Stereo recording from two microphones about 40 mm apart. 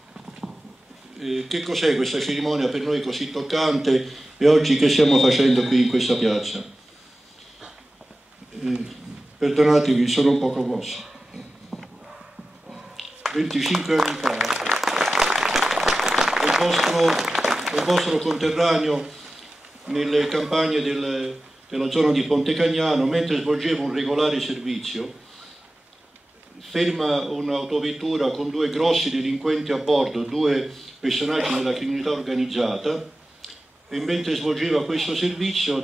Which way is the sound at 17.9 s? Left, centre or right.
Centre.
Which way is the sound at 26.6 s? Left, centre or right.
Centre.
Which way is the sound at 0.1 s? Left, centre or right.
Centre.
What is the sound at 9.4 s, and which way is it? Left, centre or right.
A man's voice, centre.